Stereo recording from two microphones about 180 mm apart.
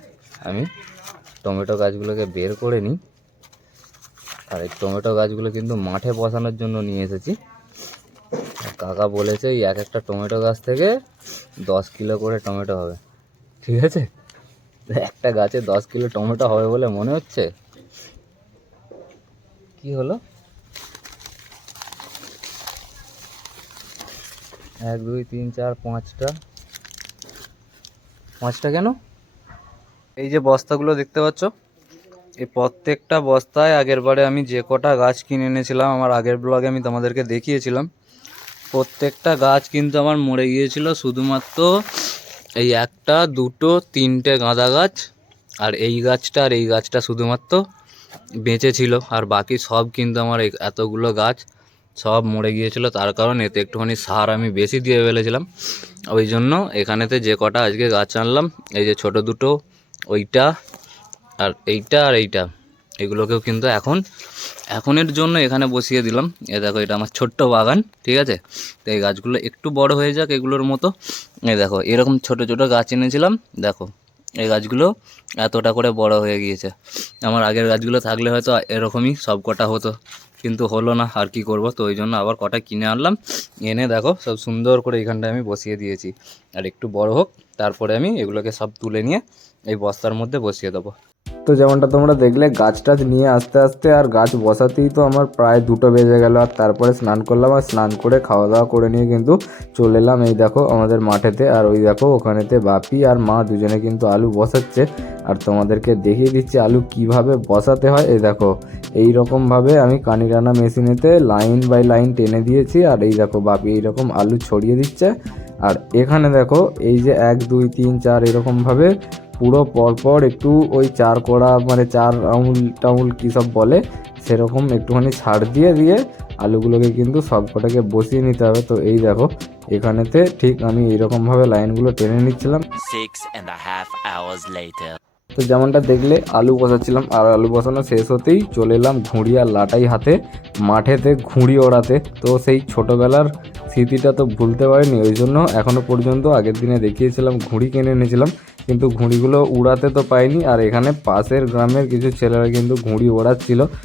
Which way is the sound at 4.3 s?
10° right (ahead or behind).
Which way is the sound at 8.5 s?
5° right (ahead or behind).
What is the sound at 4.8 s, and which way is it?
Speech, 20° right (ahead or behind).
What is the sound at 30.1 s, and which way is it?
A man's voice, centre (ahead or behind).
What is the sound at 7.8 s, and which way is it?
Wild animals, 10° right (ahead or behind).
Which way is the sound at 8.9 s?
20° right (ahead or behind).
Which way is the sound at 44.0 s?
Centre (ahead or behind).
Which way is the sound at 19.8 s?
10° right (ahead or behind).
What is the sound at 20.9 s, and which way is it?
Bird, 20° right (ahead or behind).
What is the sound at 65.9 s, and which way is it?
Speech, centre (ahead or behind).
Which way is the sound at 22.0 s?
20° right (ahead or behind).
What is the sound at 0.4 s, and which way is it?
Speech, 15° right (ahead or behind).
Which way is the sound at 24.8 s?
15° right (ahead or behind).